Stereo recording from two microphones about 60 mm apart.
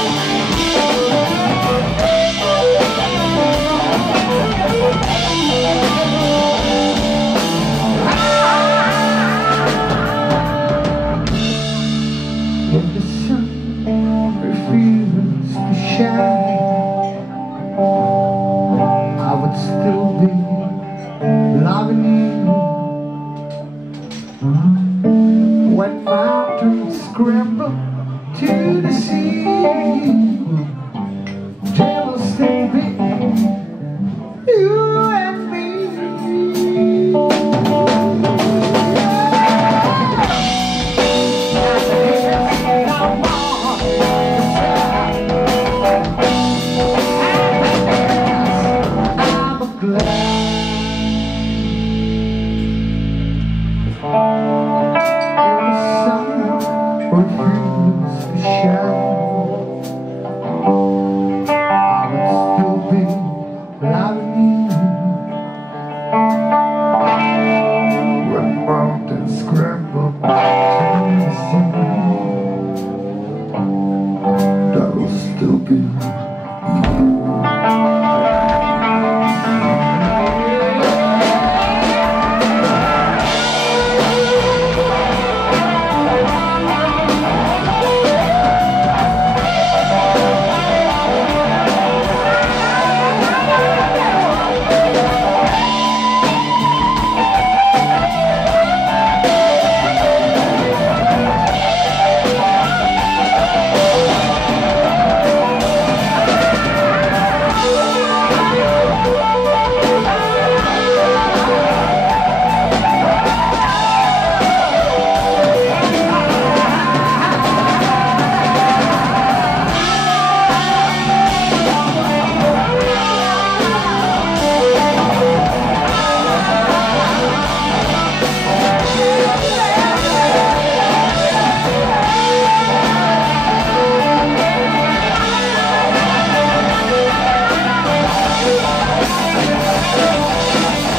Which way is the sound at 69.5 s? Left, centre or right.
Right.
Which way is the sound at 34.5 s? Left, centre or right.
Right.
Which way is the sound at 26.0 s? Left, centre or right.
Right.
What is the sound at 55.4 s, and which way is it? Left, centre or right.
Music, right.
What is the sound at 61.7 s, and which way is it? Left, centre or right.
Music, right.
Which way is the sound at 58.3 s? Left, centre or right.
Right.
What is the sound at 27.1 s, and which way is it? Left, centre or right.
Music, right.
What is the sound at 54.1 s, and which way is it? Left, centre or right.
Music, centre.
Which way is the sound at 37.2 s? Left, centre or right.
Centre.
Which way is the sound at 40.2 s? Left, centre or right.
Centre.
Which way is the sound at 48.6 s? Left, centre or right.
Centre.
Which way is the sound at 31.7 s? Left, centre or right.
Right.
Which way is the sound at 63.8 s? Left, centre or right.
Right.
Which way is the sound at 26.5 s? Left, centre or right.
Right.